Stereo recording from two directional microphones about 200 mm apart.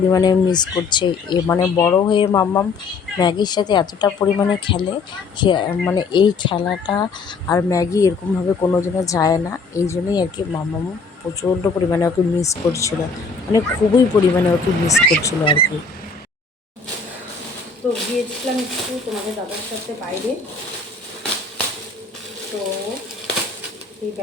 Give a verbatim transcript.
পরিমাণে মিস করছে। এ মানে বড় হয়ে মাম্মাম ম্যাগির সাথে এতটা পরিমাণে খেলে, সে মানে এই খেলাটা আর ম্যাগি এরকমভাবে কোনো দিনও যায় না। এই জন্যই আর কি মাম্মাম প্রচণ্ড পরিমাণে ওকে মিস করছিল, মানে খুবই পরিমাণে ওকে মিস করছিল আর কি। তো গিয়েছিলাম একটু তোমাদের দাদার সাথে বাইরে, তো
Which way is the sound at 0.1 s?
20° left (ahead or behind).